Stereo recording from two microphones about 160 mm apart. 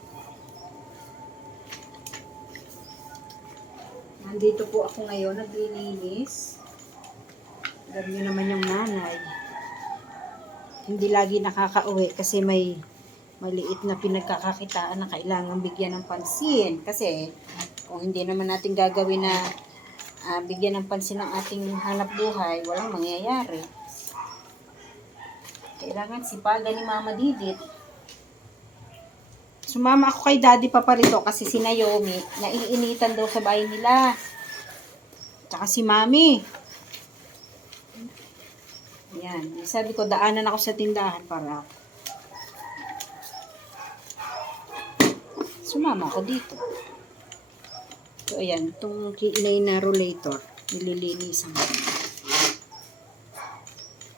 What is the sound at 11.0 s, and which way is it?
A woman's voice, 25° left (ahead or behind).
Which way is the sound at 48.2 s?
10° left (ahead or behind).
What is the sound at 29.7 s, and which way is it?
Speech, 10° left (ahead or behind).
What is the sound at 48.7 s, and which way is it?
Speech, 25° left (ahead or behind).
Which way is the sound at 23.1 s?
10° right (ahead or behind).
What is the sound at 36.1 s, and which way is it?
Speech, 20° left (ahead or behind).